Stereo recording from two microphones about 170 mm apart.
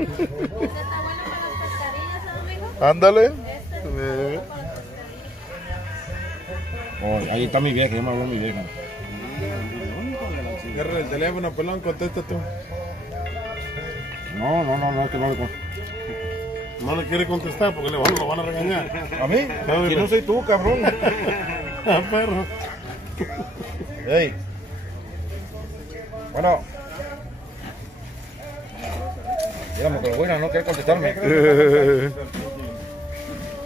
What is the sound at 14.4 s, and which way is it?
Speech, 35° right (ahead or behind).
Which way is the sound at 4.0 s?
10° left (ahead or behind).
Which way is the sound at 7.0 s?
50° right (ahead or behind).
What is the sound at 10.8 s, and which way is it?
A man's voice, 45° left (ahead or behind).